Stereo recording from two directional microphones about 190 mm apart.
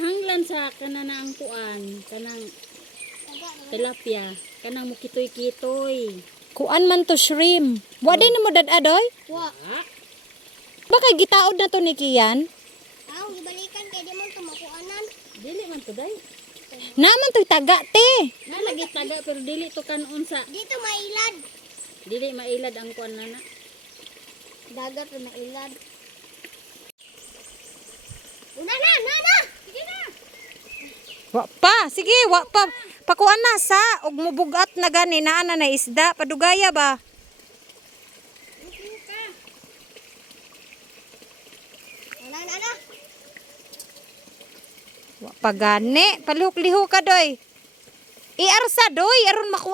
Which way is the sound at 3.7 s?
30° left (ahead or behind).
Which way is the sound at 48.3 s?
Centre (ahead or behind).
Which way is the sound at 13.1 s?
25° left (ahead or behind).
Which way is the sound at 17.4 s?
30° left (ahead or behind).